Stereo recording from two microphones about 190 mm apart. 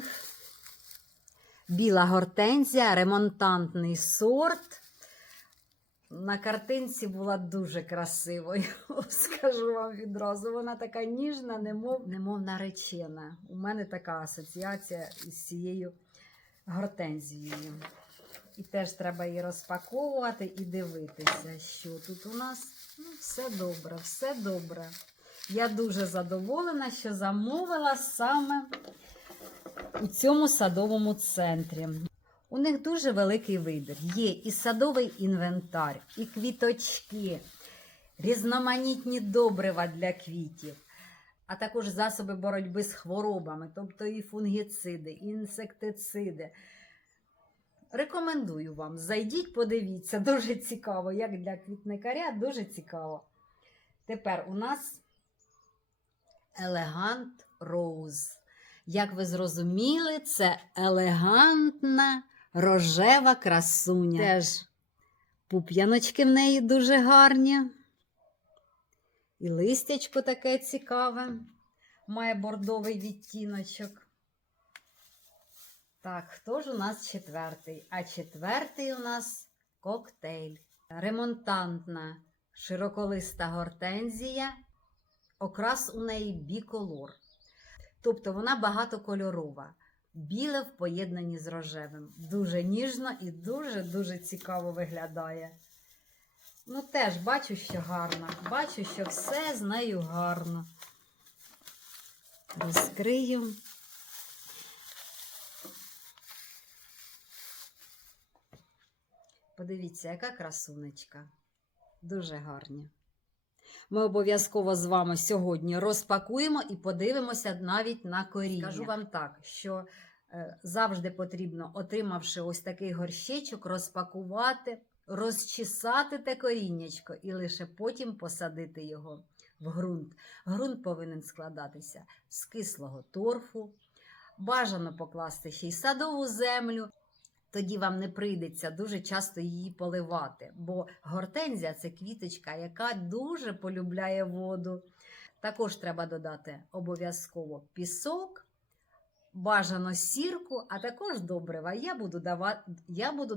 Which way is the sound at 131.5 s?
15° left (ahead or behind).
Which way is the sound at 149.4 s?
15° left (ahead or behind).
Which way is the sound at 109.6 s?
15° left (ahead or behind).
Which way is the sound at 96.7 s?
10° left (ahead or behind).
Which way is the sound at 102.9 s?
35° left (ahead or behind).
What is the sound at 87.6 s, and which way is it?
Speech, 10° left (ahead or behind).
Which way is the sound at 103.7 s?
Centre (ahead or behind).